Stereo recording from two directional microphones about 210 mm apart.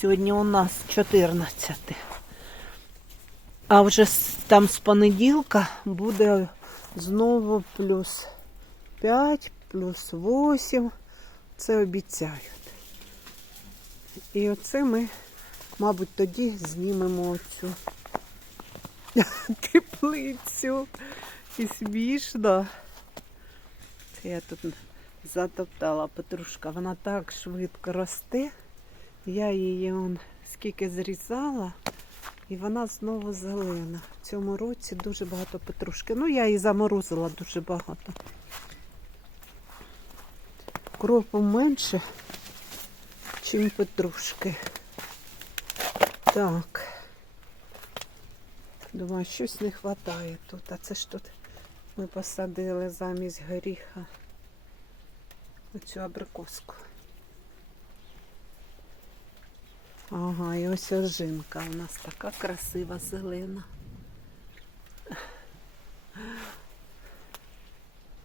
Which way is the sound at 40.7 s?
10° left (ahead or behind).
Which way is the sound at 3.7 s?
Centre (ahead or behind).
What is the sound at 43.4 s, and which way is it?
Speech, 20° left (ahead or behind).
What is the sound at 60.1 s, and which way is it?
Speech, 10° left (ahead or behind).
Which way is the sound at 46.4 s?
15° left (ahead or behind).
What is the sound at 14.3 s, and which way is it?
Speech, 10° left (ahead or behind).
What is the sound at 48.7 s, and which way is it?
Speech, 15° left (ahead or behind).